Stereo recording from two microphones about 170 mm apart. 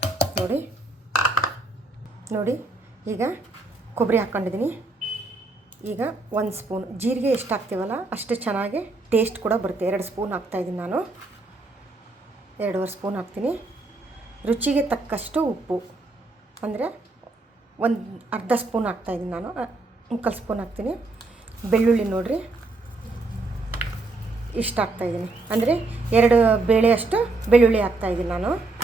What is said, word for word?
ನೋಡಿ ನೋಡಿ ಈಗ ಕೊಬ್ಬರಿ ಹಾಕ್ಕೊಂಡಿದ್ದೀನಿ. ಈಗ ಒಂದು ಸ್ಪೂನ್ ಜೀರಿಗೆ ಎಷ್ಟು ಹಾಕ್ತೀವಲ್ಲ ಅಷ್ಟು ಚೆನ್ನಾಗಿ ಟೇಸ್ಟ್ ಕೂಡ ಬರುತ್ತೆ. ಎರಡು ಸ್ಪೂನ್ ಹಾಕ್ತಾಯಿದ್ದೀನಿ ನಾನು, ಎರಡೂವರೆ ಸ್ಪೂನ್ ಹಾಕ್ತೀನಿ. ರುಚಿಗೆ ತಕ್ಕಷ್ಟು ಉಪ್ಪು ಅಂದರೆ ಒಂದು ಅರ್ಧ ಸ್ಪೂನ್ ಹಾಕ್ತಾಯಿದ್ದೀನಿ ನಾನು, ಮುಕ್ಕಾಲು ಸ್ಪೂನ್ ಹಾಕ್ತೀನಿ. ಬೆಳ್ಳುಳ್ಳಿ ನೋಡಿರಿ ಇಷ್ಟು ಹಾಕ್ತಾಯಿದ್ದೀನಿ, ಅಂದರೆ ಎರಡು ಬೇಳೆ ಅಷ್ಟು ಬೆಳ್ಳುಳ್ಳಿ ಹಾಕ್ತಾಯಿದ್ದೀನಿ ನಾನು.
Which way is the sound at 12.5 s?
10° right (ahead or behind).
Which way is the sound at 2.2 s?
15° right (ahead or behind).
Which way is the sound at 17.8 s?
10° right (ahead or behind).